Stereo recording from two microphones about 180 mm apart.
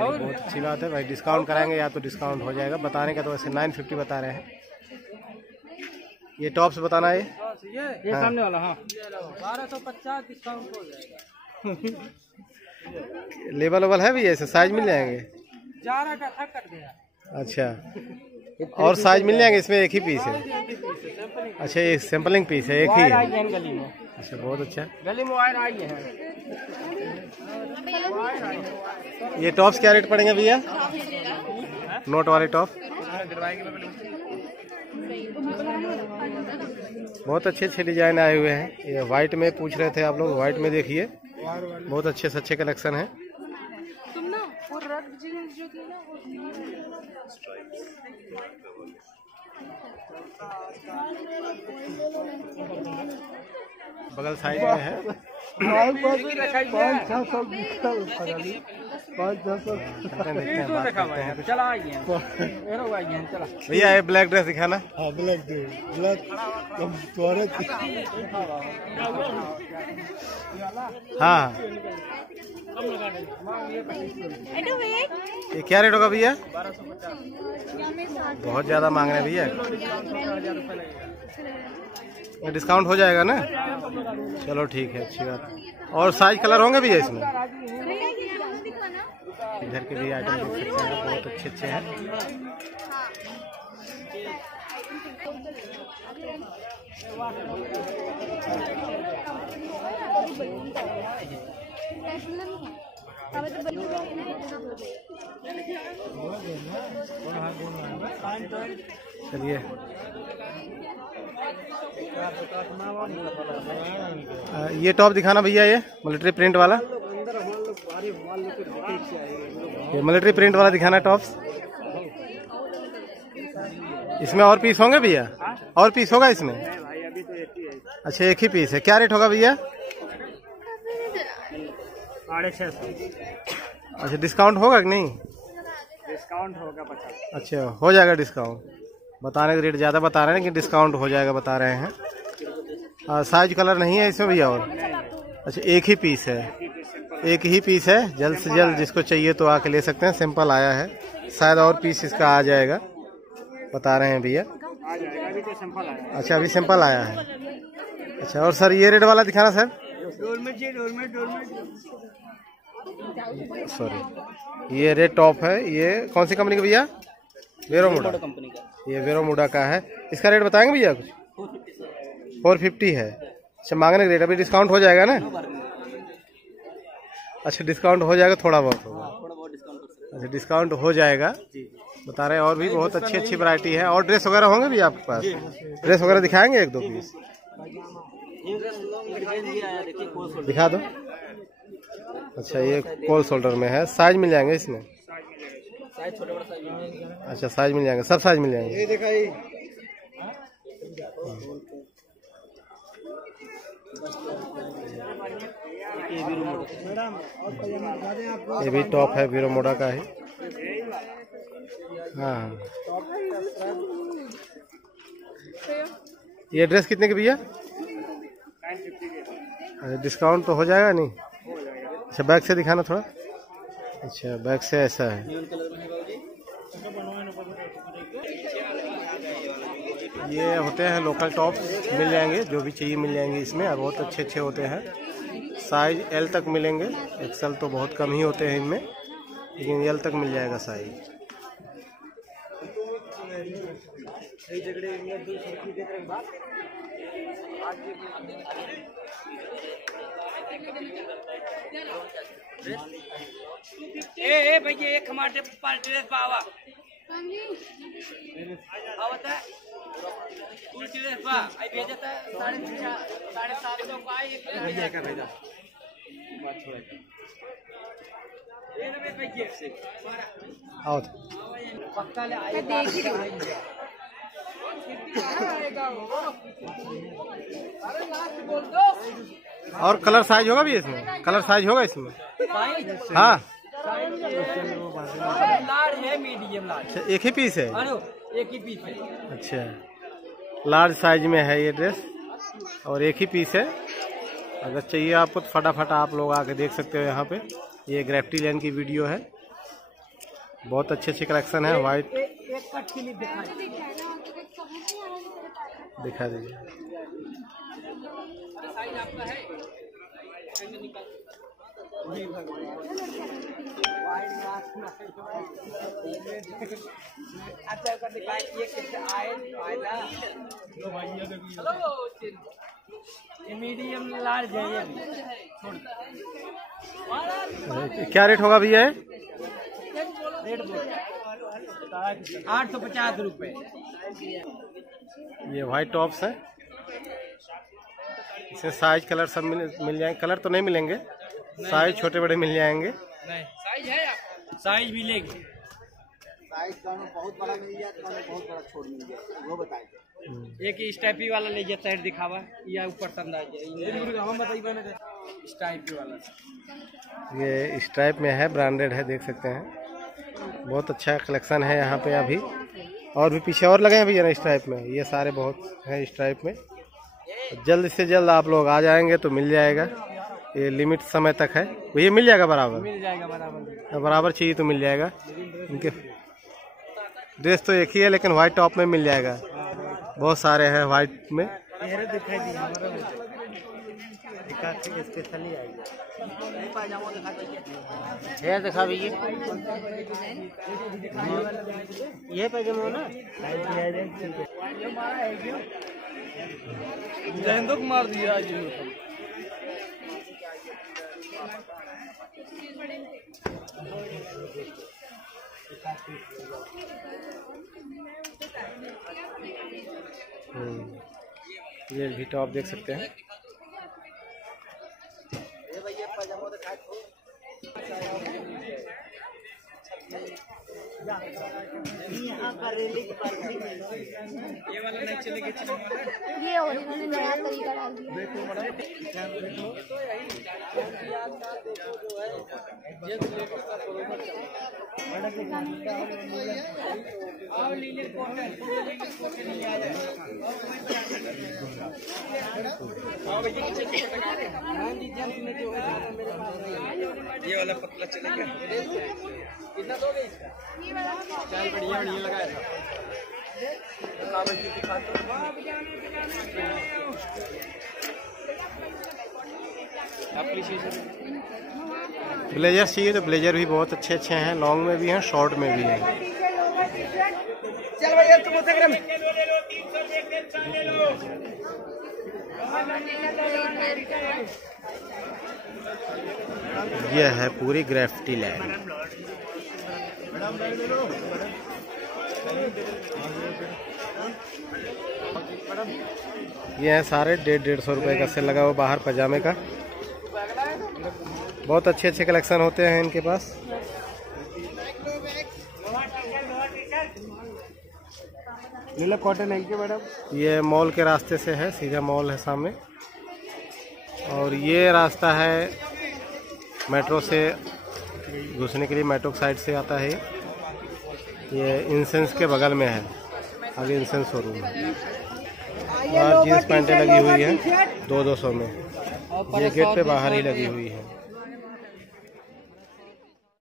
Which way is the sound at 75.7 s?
Centre (ahead or behind).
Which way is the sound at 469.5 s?
55° left (ahead or behind).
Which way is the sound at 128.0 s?
15° right (ahead or behind).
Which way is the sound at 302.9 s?
55° right (ahead or behind).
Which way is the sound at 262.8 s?
25° right (ahead or behind).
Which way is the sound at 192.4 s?
5° right (ahead or behind).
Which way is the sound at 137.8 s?
20° right (ahead or behind).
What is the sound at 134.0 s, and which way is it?
A man's voice, 15° right (ahead or behind).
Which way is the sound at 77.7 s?
70° right (ahead or behind).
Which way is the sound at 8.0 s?
40° left (ahead or behind).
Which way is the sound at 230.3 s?
15° right (ahead or behind).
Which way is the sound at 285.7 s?
15° right (ahead or behind).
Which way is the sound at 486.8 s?
Centre (ahead or behind).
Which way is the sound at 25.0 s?
15° left (ahead or behind).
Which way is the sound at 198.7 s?
50° right (ahead or behind).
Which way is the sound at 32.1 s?
5° right (ahead or behind).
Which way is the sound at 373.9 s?
5° right (ahead or behind).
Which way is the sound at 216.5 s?
5° right (ahead or behind).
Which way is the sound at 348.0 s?
65° right (ahead or behind).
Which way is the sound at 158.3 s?
20° right (ahead or behind).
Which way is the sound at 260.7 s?
25° right (ahead or behind).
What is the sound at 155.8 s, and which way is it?
Speech, 20° right (ahead or behind).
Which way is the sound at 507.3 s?
Centre (ahead or behind).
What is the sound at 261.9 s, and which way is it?
Chatter, 25° right (ahead or behind).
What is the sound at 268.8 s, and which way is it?
Speech, 65° right (ahead or behind).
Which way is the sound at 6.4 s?
20° right (ahead or behind).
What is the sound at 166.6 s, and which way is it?
Speech, 10° right (ahead or behind).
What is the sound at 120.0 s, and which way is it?
A man's voice, 20° right (ahead or behind).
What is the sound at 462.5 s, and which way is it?
Speech, 5° right (ahead or behind).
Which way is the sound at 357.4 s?
10° right (ahead or behind).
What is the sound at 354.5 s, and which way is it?
A man's voice, 65° left (ahead or behind).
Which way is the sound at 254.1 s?
40° right (ahead or behind).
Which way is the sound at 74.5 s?
30° left (ahead or behind).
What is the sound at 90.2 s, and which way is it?
Speech, 20° left (ahead or behind).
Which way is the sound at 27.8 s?
30° right (ahead or behind).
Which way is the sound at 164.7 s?
10° right (ahead or behind).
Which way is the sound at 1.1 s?
15° right (ahead or behind).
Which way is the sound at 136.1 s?
20° left (ahead or behind).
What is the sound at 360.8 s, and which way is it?
Speech, centre (ahead or behind).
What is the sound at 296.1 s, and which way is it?
A man's voice, centre (ahead or behind).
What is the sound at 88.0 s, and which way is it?
Chatter, 50° left (ahead or behind).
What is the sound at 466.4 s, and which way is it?
Chatter, 60° left (ahead or behind).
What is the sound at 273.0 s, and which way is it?
Speech, 60° right (ahead or behind).